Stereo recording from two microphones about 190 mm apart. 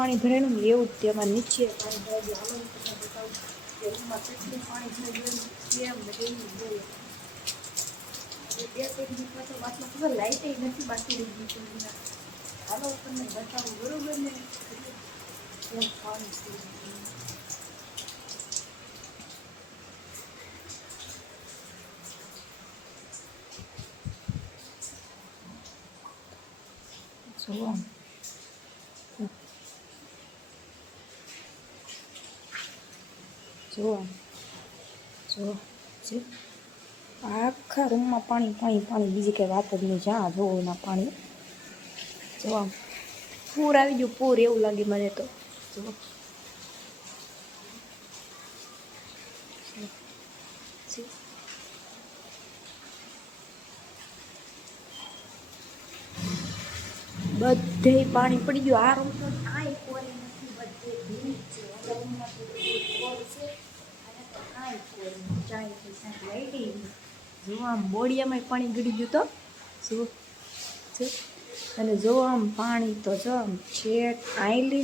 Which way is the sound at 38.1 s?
20° left (ahead or behind).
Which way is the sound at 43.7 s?
Centre (ahead or behind).